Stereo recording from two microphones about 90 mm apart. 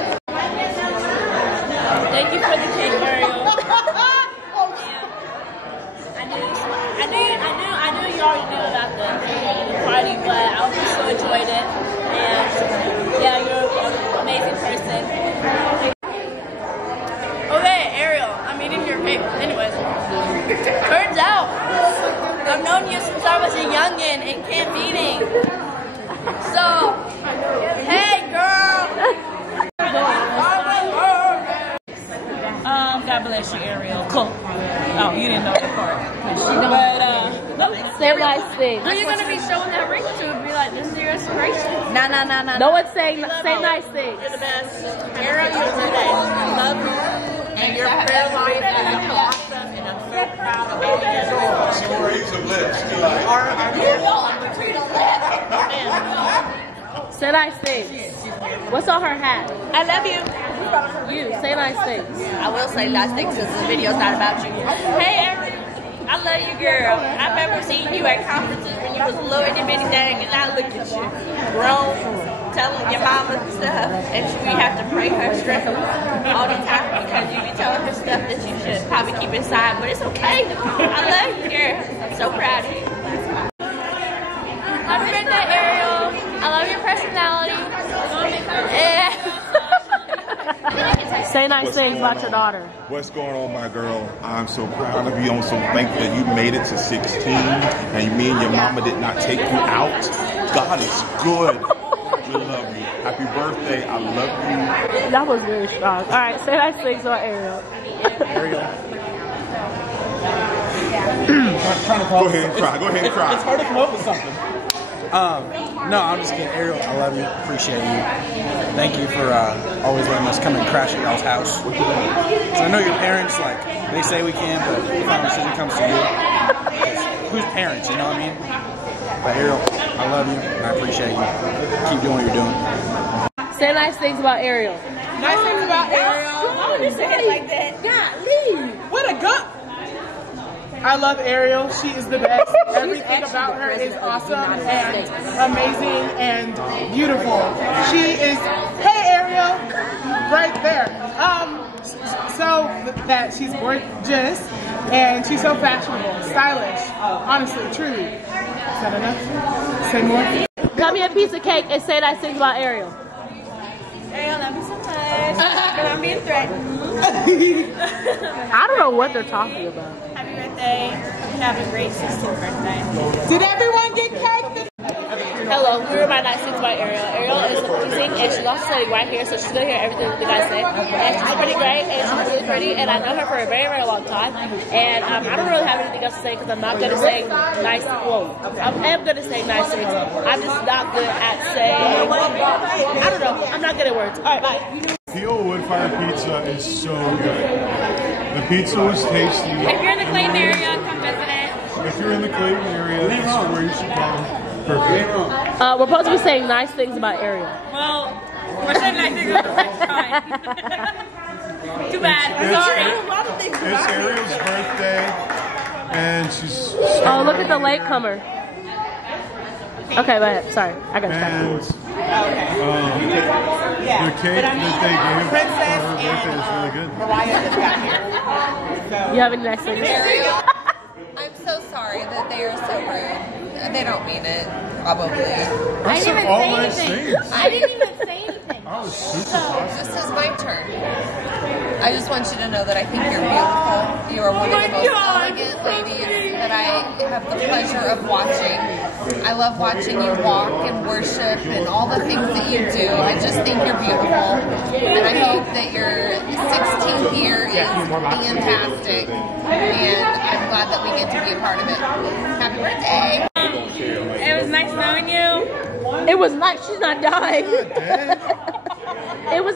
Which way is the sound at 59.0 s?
25° left (ahead or behind).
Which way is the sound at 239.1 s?
25° right (ahead or behind).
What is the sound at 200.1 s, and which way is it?
Music, 15° right (ahead or behind).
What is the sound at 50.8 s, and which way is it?
Chatter, 20° left (ahead or behind).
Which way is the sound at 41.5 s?
25° left (ahead or behind).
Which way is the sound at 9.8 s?
25° left (ahead or behind).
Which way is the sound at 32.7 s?
30° left (ahead or behind).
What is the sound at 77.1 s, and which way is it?
A woman's voice, 25° left (ahead or behind).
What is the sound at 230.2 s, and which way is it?
Snicker, 25° left (ahead or behind).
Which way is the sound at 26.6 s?
20° right (ahead or behind).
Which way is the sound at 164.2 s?
25° left (ahead or behind).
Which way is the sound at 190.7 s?
20° left (ahead or behind).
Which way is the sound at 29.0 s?
25° left (ahead or behind).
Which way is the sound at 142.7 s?
20° left (ahead or behind).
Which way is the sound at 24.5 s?
20° right (ahead or behind).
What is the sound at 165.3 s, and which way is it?
A woman's voice, 45° left (ahead or behind).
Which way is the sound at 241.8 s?
25° left (ahead or behind).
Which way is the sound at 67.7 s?
25° left (ahead or behind).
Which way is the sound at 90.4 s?
20° left (ahead or behind).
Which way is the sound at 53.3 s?
25° left (ahead or behind).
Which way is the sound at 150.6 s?
20° left (ahead or behind).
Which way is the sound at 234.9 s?
25° left (ahead or behind).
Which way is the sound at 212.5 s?
15° right (ahead or behind).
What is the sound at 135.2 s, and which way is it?
Chatter, 25° left (ahead or behind).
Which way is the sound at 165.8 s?
25° left (ahead or behind).